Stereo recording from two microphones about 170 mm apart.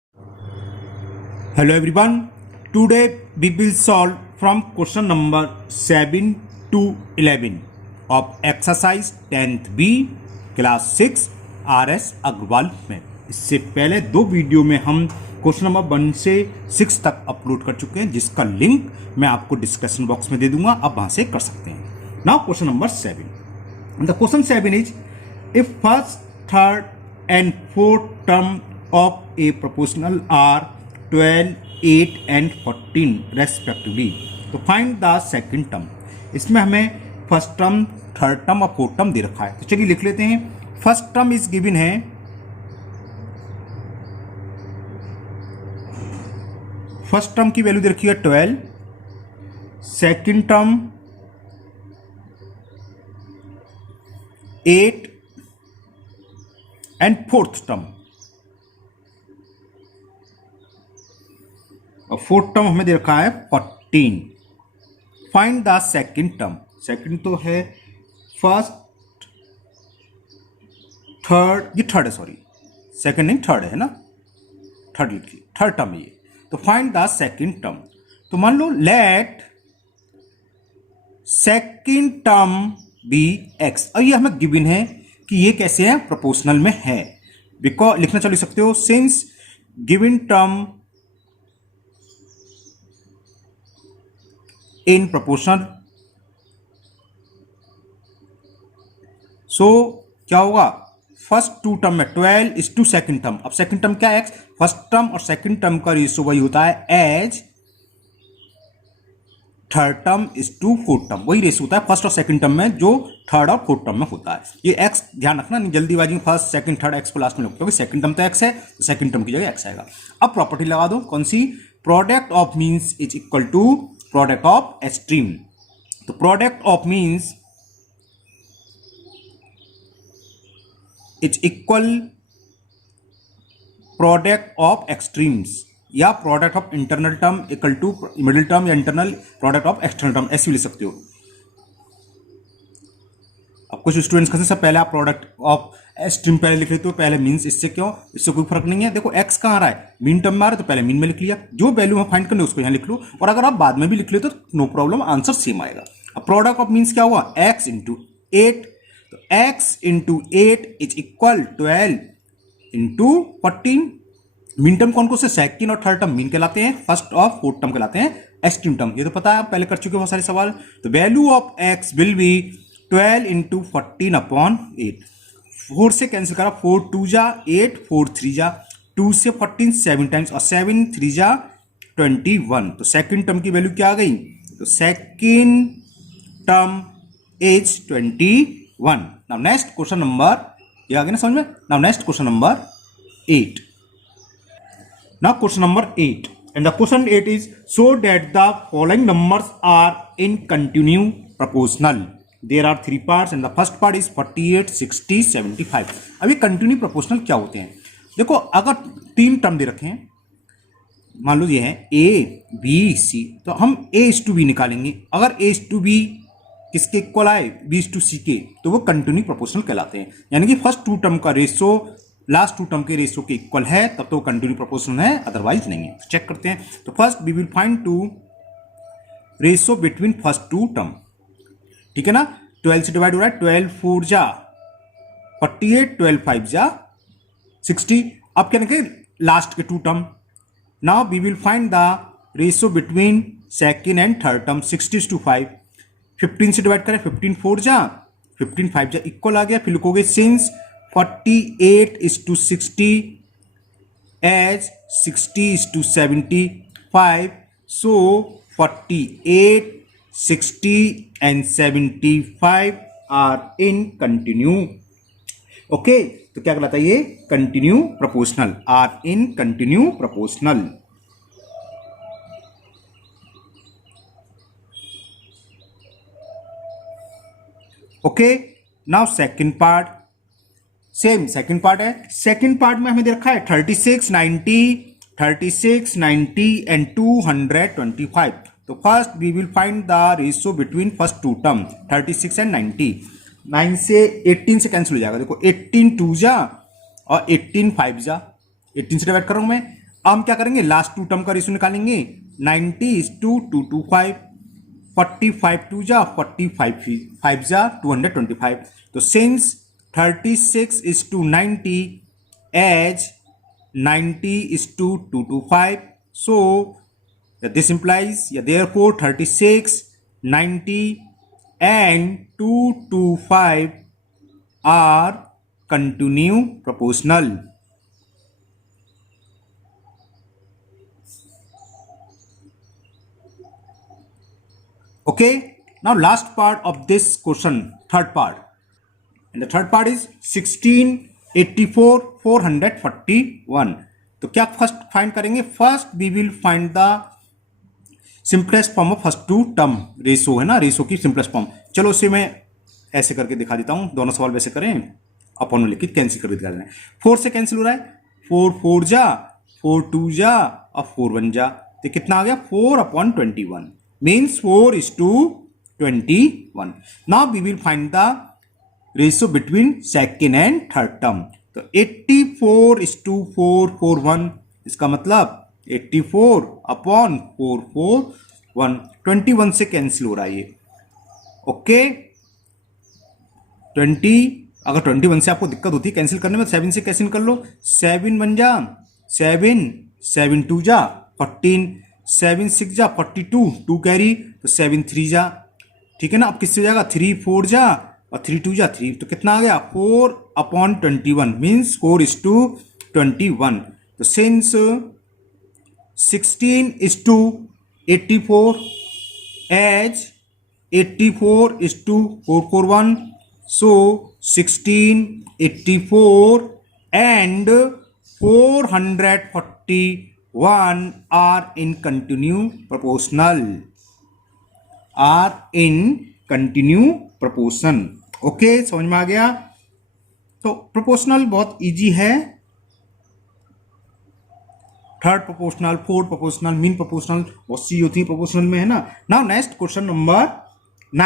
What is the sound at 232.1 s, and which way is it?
Speech, 35° left (ahead or behind).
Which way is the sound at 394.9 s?
40° left (ahead or behind).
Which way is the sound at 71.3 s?
50° left (ahead or behind).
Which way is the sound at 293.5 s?
25° left (ahead or behind).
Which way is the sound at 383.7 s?
40° left (ahead or behind).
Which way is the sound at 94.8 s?
40° left (ahead or behind).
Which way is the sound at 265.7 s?
40° left (ahead or behind).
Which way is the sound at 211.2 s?
40° left (ahead or behind).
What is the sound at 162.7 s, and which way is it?
Speech, 40° left (ahead or behind).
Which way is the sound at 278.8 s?
45° left (ahead or behind).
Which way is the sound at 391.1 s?
40° left (ahead or behind).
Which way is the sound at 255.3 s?
40° left (ahead or behind).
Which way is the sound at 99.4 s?
40° left (ahead or behind).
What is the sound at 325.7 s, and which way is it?
Speech, 40° left (ahead or behind).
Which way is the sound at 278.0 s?
45° left (ahead or behind).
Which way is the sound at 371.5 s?
40° left (ahead or behind).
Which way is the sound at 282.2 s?
50° left (ahead or behind).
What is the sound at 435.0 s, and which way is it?
Speech, 45° left (ahead or behind).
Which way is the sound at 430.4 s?
50° left (ahead or behind).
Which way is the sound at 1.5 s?
45° left (ahead or behind).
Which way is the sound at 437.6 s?
50° left (ahead or behind).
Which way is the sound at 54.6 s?
45° left (ahead or behind).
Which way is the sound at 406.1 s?
40° left (ahead or behind).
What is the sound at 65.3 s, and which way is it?
Speech, 50° left (ahead or behind).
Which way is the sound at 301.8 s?
40° left (ahead or behind).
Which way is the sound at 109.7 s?
40° left (ahead or behind).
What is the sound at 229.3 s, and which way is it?
Speech, 40° left (ahead or behind).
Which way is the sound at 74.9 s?
45° left (ahead or behind).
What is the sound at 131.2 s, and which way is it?
Speech, 40° left (ahead or behind).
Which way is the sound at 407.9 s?
35° left (ahead or behind).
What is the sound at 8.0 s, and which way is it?
A man's voice, 35° left (ahead or behind).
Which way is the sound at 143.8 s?
40° left (ahead or behind).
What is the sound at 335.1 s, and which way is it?
Speech, 40° left (ahead or behind).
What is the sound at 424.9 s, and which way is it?
Speech, 35° left (ahead or behind).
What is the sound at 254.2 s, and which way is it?
Speech, 40° left (ahead or behind).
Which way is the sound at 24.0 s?
50° left (ahead or behind).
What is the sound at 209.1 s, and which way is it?
Speech, 35° left (ahead or behind).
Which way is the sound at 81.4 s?
40° left (ahead or behind).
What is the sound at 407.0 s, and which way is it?
Speech, 25° left (ahead or behind).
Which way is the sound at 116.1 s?
40° left (ahead or behind).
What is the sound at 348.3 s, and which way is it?
Speech, 40° left (ahead or behind).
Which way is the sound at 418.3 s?
40° left (ahead or behind).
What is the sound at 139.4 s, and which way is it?
Speech, 40° left (ahead or behind).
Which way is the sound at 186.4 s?
40° left (ahead or behind).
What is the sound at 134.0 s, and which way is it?
Speech, 40° left (ahead or behind).